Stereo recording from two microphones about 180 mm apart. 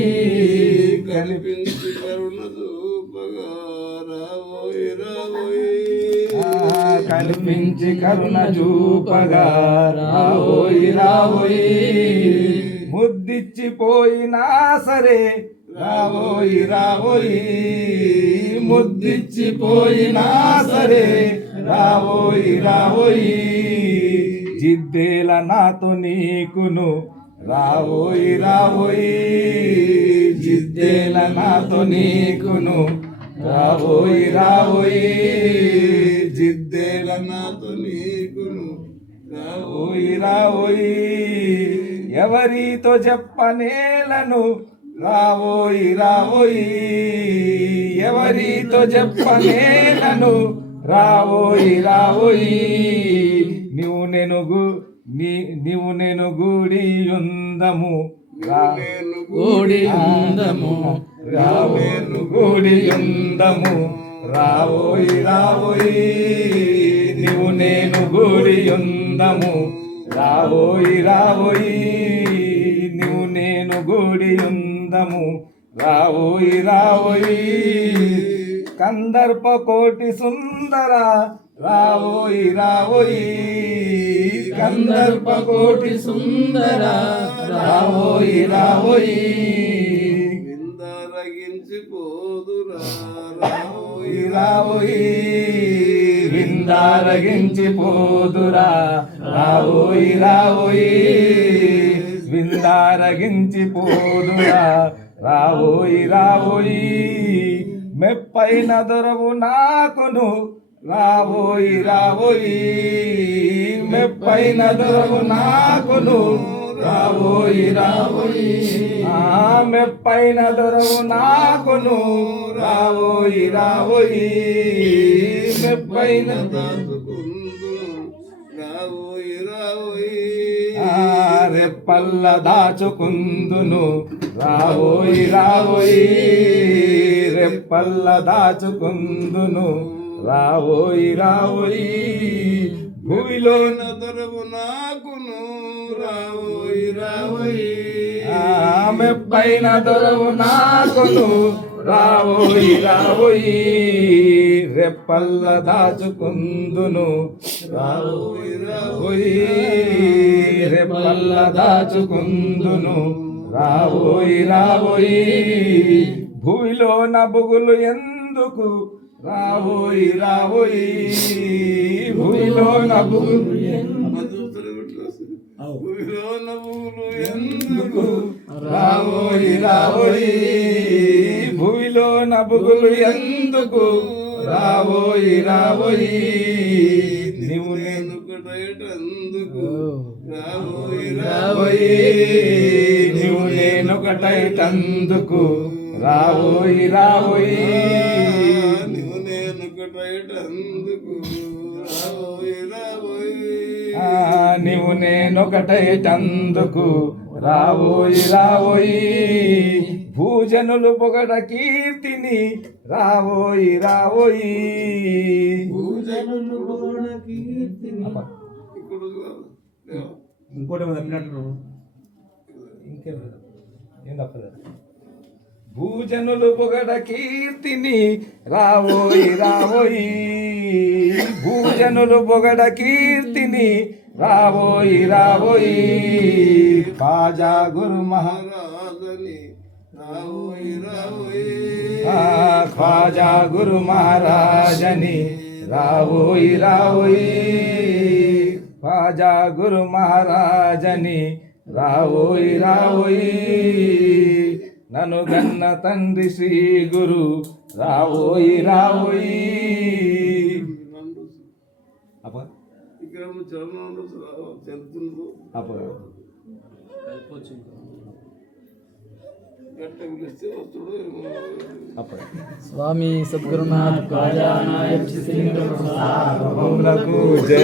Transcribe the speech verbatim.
కనిపించి కరుణ చూపగా రావోయ్ రావోయ్ కనిపించి కరుణ చూపగా రావోయ్ రావోయ్ ముద్దిచ్చిపోయినా సరే రావోయ్ రావోయ్ ముద్దిచ్చిపోయినా సరే రావోయ్ రావోయ్ జిద్దేల నాతో నీకును రావోయ్ రావోయ్ జిద్దేల నాతో నీకును రావోయ్ రావోయ్ జిద్దేల నాతో నీకును రావోయ్ రావోయ్ ఎవరితో చెప్పనేలను రావోయ్ రావోయ్ ఎవరితో చెప్పనేలను రావోయ్ రావోయ్ నీవు నెనుగు నీ నీవు నేను గూడి ఉందము గూడి ఉందము రావోను గూడి ఉందము రావోయ్ రావోయ్ నీవు నేను గూడి ఉందము రావోయ్ రావోయ్ నీవు నేను గూడి ఉందము రావోయ్ రావోయ్ కందర్ప కోటి సుందర రావోయ్ రావోయ్ కందర్ప కోటి సుందర రావోయ్ రావోయ్ విందారగించిపోదురా రావోయ్ రావోయ్ విందారగించిపోదురా రావోయ్ రావోయ్ విందారగించిపోదురా రావోయ్ రావోయ్ మెప్పైన దొరవు నాకును రావోయ్ రావోయ్ మెప్పైన దొరవు నాకును రావోయ్ రావోయ్ మెప్పైన దొరవు నాకును రావోయ్ రావోయ్ మెప్పైన రావోయ్ రావోయ్ రెప్పల్ల దాచుకుందును రావోయ్ రావోయ్ రెప్పల్ల దాచుకుందును రావోయ్ రావోయ్ భూమిలోన దొరవు నాకును రావోయ్ రావోయ్ మెప్పైన దొరవు నాకును రావోయ్ రావోయ్ రెప్పల్ల దాచుకుందును రావోయ్ రావోయ్ రెప్పల్ల దాచుకుందును రావోయ్ రావోయ్ భూమిలో నబుగులు ఎందుకు రావోయ్ రావోయ్ భూమిలో నబుగులు భూమిలో నబుగులు ఎందుకు రావోయ్ రావోయ్ భూమిలో నబుగులు ఎందుకు రావోయ్ రావోయ్ నీవు నేనొకటైటందుకు రావోయ్ రావోయ్ నీవు నేనొకటైటందుకు రావోయ్ రావోయ్ నీవు నేనొకటైటందుకు రావోయ్ రావోయ్ నీవు నేనొకటైటందుకు రావోయ్ రావోయ్ భూజనులు పొగడ కీర్తిని రావోయ్ రావోయ్ భూజనులు పొగడ కీర్తిని ఇంకోటి తప్పినట్టు ఇంకే ఏం తప్పలేదు భూజనులు పొగడ కీర్తిని రావోయ్ రావోయ్ భూజనులు పొగడ కీర్తిని రావోయ్ రావోయ్ కాజా గురు మహారాజని రావోయ్ రావోయ్ ఖ్వాజా గురు మహారాజని రావోయ్ రావోయ్ ఖ్వాజా గురు మహారాజని రావోయ్ రావోయ్ నను గన్న తండ్రి శ్రీ గురు రావోయ్ రావోయ్ స్వామి సద్గురునాథ్ ఖాజా నాయక్ శ్రీ సింగ్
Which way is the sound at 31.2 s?
55° left (ahead or behind).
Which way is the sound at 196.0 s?
45° left (ahead or behind).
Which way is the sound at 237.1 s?
50° left (ahead or behind).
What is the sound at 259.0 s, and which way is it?
Chant, 55° left (ahead or behind).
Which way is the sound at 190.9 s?
15° left (ahead or behind).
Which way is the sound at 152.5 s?
40° left (ahead or behind).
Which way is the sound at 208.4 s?
55° left (ahead or behind).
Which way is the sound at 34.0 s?
50° left (ahead or behind).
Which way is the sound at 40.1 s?
60° left (ahead or behind).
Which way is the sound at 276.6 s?
60° left (ahead or behind).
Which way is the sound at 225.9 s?
50° left (ahead or behind).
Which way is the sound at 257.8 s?
30° left (ahead or behind).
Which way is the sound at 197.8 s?
45° left (ahead or behind).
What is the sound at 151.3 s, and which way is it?
Music, 40° left (ahead or behind).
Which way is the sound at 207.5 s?
55° left (ahead or behind).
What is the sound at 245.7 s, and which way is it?
Mantra, 55° left (ahead or behind).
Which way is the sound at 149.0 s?
50° left (ahead or behind).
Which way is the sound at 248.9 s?
55° left (ahead or behind).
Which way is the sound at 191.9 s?
45° left (ahead or behind).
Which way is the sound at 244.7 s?
65° left (ahead or behind).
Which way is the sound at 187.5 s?
45° left (ahead or behind).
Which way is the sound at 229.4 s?
50° left (ahead or behind).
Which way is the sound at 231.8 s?
55° left (ahead or behind).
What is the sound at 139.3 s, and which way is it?
Chant, 50° left (ahead or behind).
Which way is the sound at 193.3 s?
50° left (ahead or behind).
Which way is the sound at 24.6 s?
55° left (ahead or behind).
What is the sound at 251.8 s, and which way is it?
Mantra, 50° left (ahead or behind).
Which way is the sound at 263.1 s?
20° left (ahead or behind).